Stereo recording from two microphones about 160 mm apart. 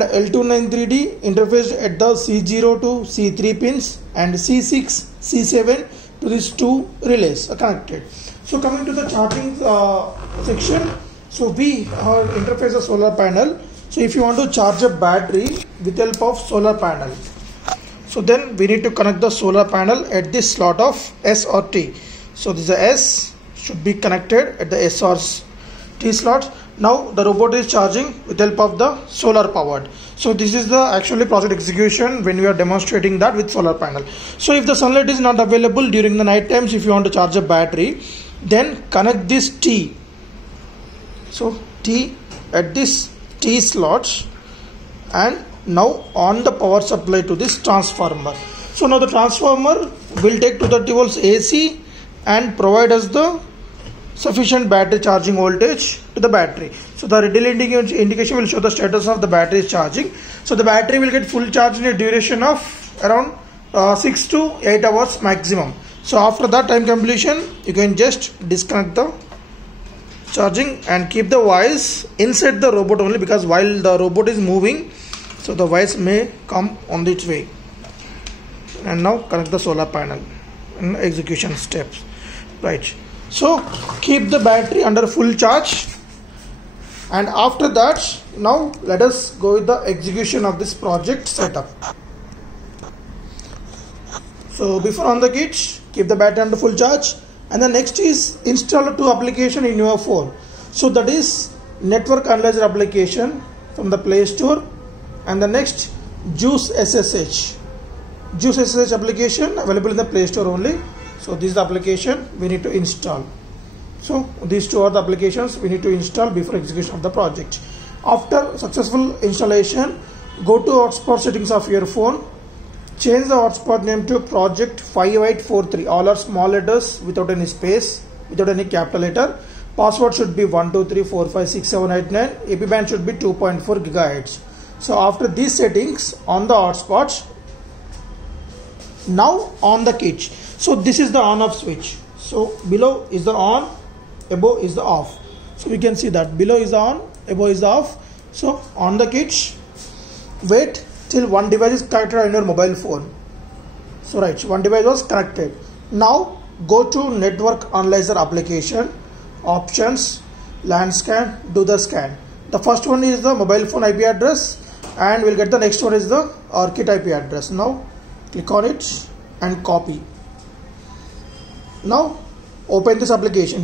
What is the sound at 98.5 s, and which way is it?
A man's voice, 20° right (ahead or behind).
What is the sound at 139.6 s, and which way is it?
Speech, 50° right (ahead or behind).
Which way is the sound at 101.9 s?
20° right (ahead or behind).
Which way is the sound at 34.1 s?
40° right (ahead or behind).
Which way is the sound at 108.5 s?
20° right (ahead or behind).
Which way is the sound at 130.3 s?
10° right (ahead or behind).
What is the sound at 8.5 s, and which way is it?
Speech, 65° right (ahead or behind).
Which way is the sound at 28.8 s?
30° right (ahead or behind).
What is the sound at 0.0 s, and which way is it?
Speech, 40° right (ahead or behind).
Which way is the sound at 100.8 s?
40° right (ahead or behind).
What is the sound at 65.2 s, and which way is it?
Speech, 15° right (ahead or behind).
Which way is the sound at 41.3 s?
30° right (ahead or behind).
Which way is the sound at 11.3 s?
50° right (ahead or behind).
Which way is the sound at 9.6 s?
50° right (ahead or behind).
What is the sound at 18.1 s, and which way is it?
Speech, 20° right (ahead or behind).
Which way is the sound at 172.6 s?
20° right (ahead or behind).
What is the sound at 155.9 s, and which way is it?
A man's voice, 30° right (ahead or behind).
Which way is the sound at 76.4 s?
20° right (ahead or behind).